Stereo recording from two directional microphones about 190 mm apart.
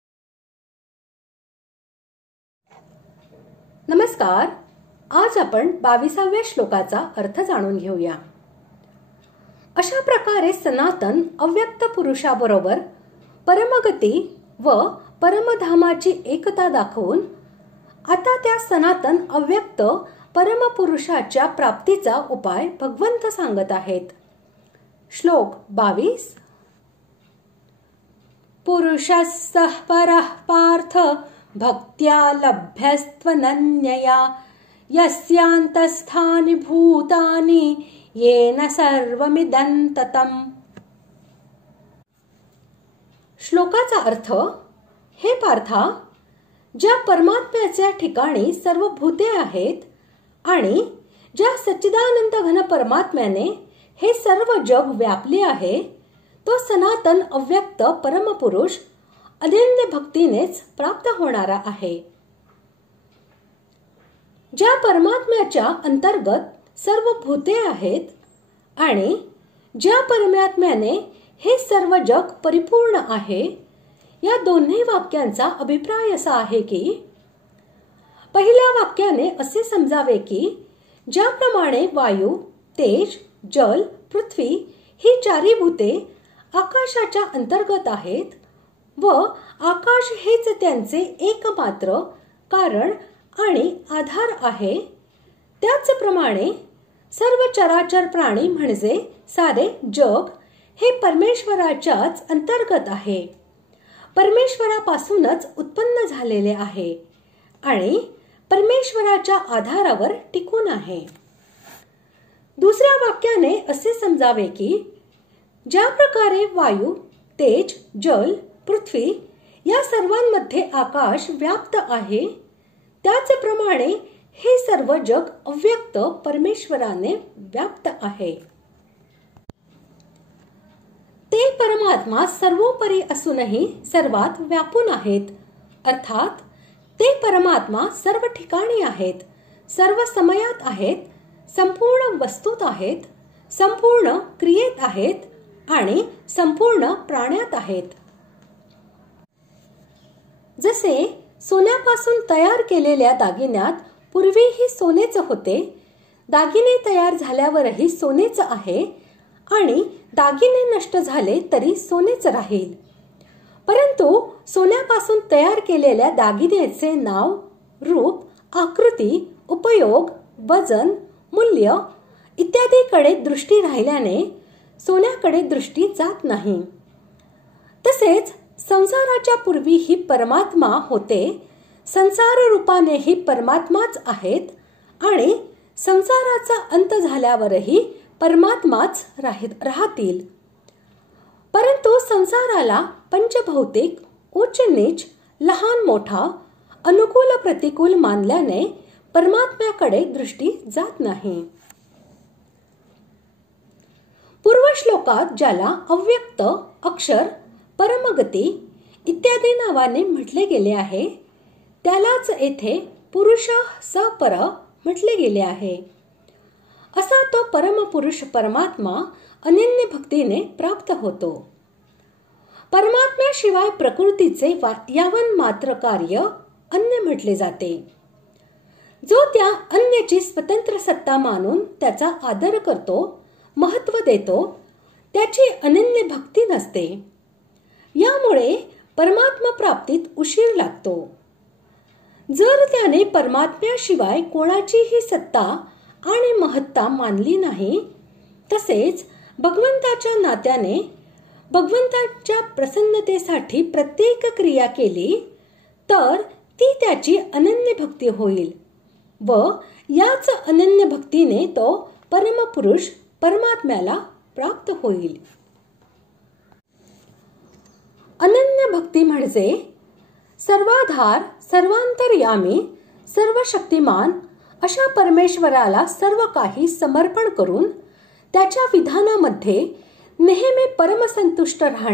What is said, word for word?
नमस्कार. आज आपण बावीसाव्या श्लोकाचा अर्थ जाणून घेऊया. अशा प्रकारे सनातन अव्यक्त पुरुषाबरोबर परमगती व परमधामाची एकता दाखवून आता त्या सनातन अव्यक्त परमपुरुषाच्या प्राप्तीचा उपाय भगवंत सांगत आहेत. श्लोक बावीस. पुरुषः परः पार्थ भक्त्या लभ्यस्त्वनन्यया यस्यान्तस्थानि भूतानि येन सर्वमिदं ततम्. श्लोकाचा अर्थ. हे पार्था, ज्या परमात्म्याच्या ठिकाणी सर्व भूते आहेत आणि ज्या सच्चिदानंद घन परमात्म्याने हे सर्व जग व्यापले आहे, तो सनातन अव्यक्त परमपुरुष अनन्य भक्तीनेच प्राप्त होणारा आहे. ज्या परमात्म्याच्या अंतर्गत सर्व भूते आहेत आणि ज्या परमात्म्याने हे सर्व जग परिपूर्ण आहे, या दोन्ही वाक्यांचा अभिप्राय असा आहे की पहिल्या वाक्याने असे समजावे की ज्याप्रमाणे वायू, तेज, जल, पृथ्वी ही चारी भूते आकाशाच्या अंतर्गत आहेत व आकाश हेच त्यांचे एकमात्र कारण आणि आधार आहे, त्याचप्रमाणे सर्व चराचर प्राणी म्हणजे सारे जग हे परमेश्वराच्याच अंतर्गत आहे, परमेश्वरापासूनच उत्पन्न झालेले आहे आणि परमेश्वराच्या आधारावर टिकून आहे. दुसऱ्या वाक्याने असे समजावे की ज्या प्रकारे वायू, तेज, जल, पृथ्वी या सर्वांमध्ये आकाश व्याप्त आहे, त्याचप्रमाणे हे सर्व जग अव्यक्त परमेश्वराने व्याप्त आहे. ते परमात्मा सर्वोपरी असूनही सर्वात व्यापून आहेत, अर्थात ते परमात्मा सर्व ठिकाणी आहेत, सर्व समयात आहेत, संपूर्ण वस्तूत आहेत, संपूर्ण क्रियेत आहेत आणि संपूर्ण प्राण्यात आहेत. जसे सोन्यापासून तयार केलेल्या दागिन्यात पूर्वीही सोनेच होते, दागिने तयार झाल्यावरही सोनेच आहे आणि दागिने नष्ट झाले तरी सोनेच राहील. परंतु सोन्यापासून तयार केलेल्या दागिन्याचे नाव, रूप, आकृती, उपयोग, वजन, मूल्य इत्यादीकडे दृष्टी राहिल्याने सोन्याकडे दृष्टी जात नाही. तसेच संसाराच्या पूर्वीही परमात्मा होते, संसार रूपानेही परमात्माच आहेत आणि संसाराचा अंत झाल्यावरही परमात्माच राहतील. परंतु संसाराला पंचभौतिक, उच्च नीच, लहान मोठा, अनुकूल प्रतिकूल मानल्याने परमात्म्याकडे दृष्टी जात नाही. पूर्व श्लोकात ज्याला अव्यक्त, अक्षर, परमगती इत्यादी नावाने म्हटले गेले आहे, त्यालाच येथे पुरुषः स पर म्हटले गेले आहे. असा तो परमपुरुष परमात्मा अनन्य भक्तीने प्राप्त होतो. परमात्म्याशिवाय प्रकृतीचे यावन मात्र कार्य अन्य म्हटले जाते. जो त्या अन्याची स्वतंत्र सत्ता मानून त्याचा आदर करतो, महत्व देतो, त्याची अनन्य भक्ती नसते. यामुळे परमात्मा प्राप्तीत उशीर लागतो. जर त्याने परमात्म्याशिवाय कोणाचीही सत्ता आणि महत्ता मानली नाही, तसेच भगवंताच्या नात्याने भगवंताच्या प्रसन्नतेसाठी प्रत्येक क्रिया केली, तर ती त्याची अनन्य भक्ती होईल व याच अनन्य भक्तीने तो परमपुरुष परमात्म्याला प्राप्त होईल. अनन्य भक्ती म्हणजे सर्वाधार, सर्वांतर्यामी, सर्व शक्तिमान अशा परमेश्वराला सर्व काही समर्पण करून त्याच्या विधानामध्ये नेहमी परमसंतुष्ट राहणे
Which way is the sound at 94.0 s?
30° left (ahead or behind).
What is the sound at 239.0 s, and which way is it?
A woman's voice, 25° left (ahead or behind).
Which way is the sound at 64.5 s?
25° left (ahead or behind).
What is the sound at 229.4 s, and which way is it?
Speech, 25° left (ahead or behind).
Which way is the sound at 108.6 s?
30° left (ahead or behind).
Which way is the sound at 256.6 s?
30° left (ahead or behind).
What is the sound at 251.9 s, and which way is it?
A woman's voice, 30° left (ahead or behind).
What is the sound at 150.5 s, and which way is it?
A woman's voice, 25° left (ahead or behind).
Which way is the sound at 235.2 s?
25° left (ahead or behind).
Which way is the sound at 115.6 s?
30° left (ahead or behind).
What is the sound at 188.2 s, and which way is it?
A woman's voice, 25° left (ahead or behind).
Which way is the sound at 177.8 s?
25° left (ahead or behind).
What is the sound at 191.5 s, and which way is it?
A woman's voice, 25° left (ahead or behind).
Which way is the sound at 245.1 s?
25° left (ahead or behind).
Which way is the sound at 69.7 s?
25° left (ahead or behind).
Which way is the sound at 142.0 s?
25° left (ahead or behind).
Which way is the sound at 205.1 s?
25° left (ahead or behind).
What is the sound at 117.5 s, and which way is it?
A woman's voice, 30° left (ahead or behind).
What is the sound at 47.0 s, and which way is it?
A woman's voice, 25° left (ahead or behind).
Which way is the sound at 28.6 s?
30° left (ahead or behind).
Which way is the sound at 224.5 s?
25° left (ahead or behind).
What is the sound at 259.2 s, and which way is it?
Speech, 25° left (ahead or behind).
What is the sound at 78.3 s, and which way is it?
A woman's voice, 30° left (ahead or behind).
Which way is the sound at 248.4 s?
30° left (ahead or behind).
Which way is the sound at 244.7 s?
50° left (ahead or behind).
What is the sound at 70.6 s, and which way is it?
A woman's voice, 25° left (ahead or behind).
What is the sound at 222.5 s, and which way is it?
A woman's voice, 25° left (ahead or behind).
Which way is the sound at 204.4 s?
25° left (ahead or behind).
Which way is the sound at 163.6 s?
25° left (ahead or behind).